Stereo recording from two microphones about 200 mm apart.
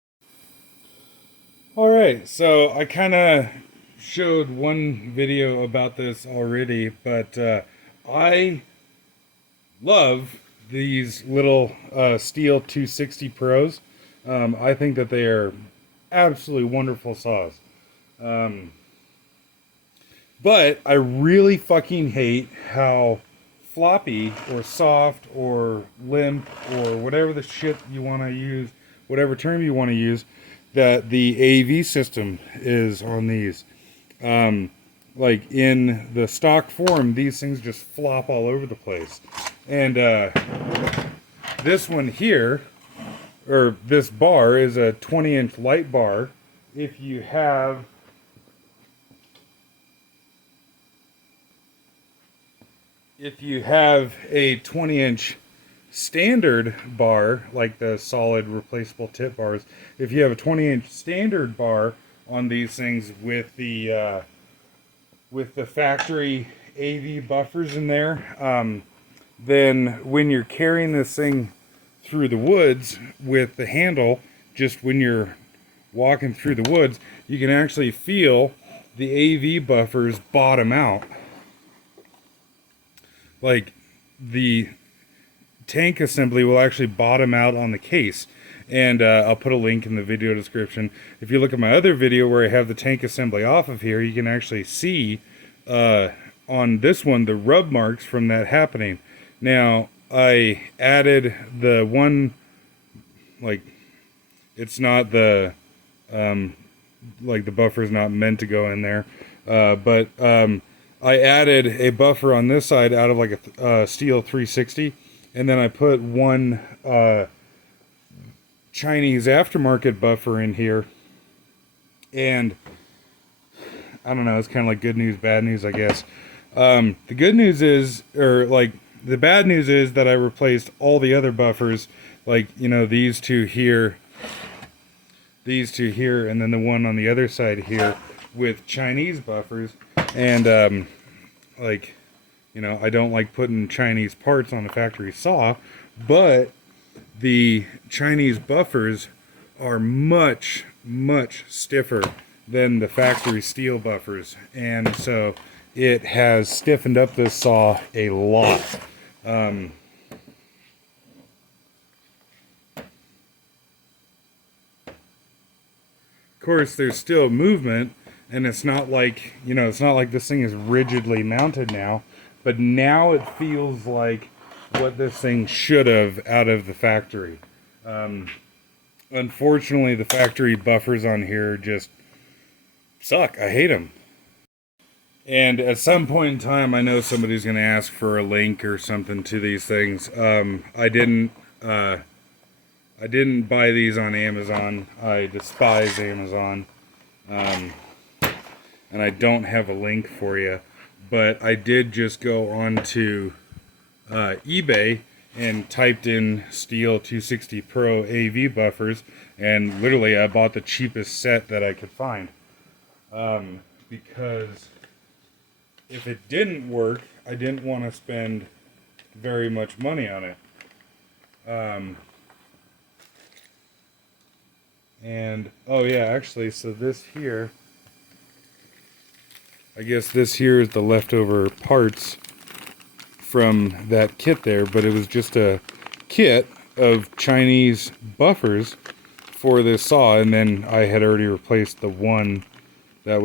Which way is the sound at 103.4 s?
55° left (ahead or behind).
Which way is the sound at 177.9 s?
70° left (ahead or behind).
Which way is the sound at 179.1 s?
55° left (ahead or behind).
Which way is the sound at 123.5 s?
55° left (ahead or behind).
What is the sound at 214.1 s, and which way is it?
Speech, 65° right (ahead or behind).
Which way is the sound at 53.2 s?
10° left (ahead or behind).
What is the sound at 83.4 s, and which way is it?
Speech, 55° left (ahead or behind).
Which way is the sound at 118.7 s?
55° left (ahead or behind).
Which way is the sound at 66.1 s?
40° right (ahead or behind).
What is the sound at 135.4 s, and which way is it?
Speech, 60° left (ahead or behind).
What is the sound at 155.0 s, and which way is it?
Speech, 60° left (ahead or behind).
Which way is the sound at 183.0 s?
55° left (ahead or behind).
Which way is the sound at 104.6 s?
55° left (ahead or behind).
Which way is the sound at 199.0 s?
55° left (ahead or behind).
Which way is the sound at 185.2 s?
35° left (ahead or behind).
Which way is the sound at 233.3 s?
55° left (ahead or behind).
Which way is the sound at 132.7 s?
60° left (ahead or behind).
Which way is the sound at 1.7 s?
35° left (ahead or behind).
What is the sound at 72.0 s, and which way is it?
Speech, 35° left (ahead or behind).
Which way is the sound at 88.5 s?
55° left (ahead or behind).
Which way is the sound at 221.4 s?
50° right (ahead or behind).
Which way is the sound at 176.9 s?
55° left (ahead or behind).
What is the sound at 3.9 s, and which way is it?
Speech, 60° left (ahead or behind).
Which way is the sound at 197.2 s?
60° left (ahead or behind).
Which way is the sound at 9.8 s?
65° left (ahead or behind).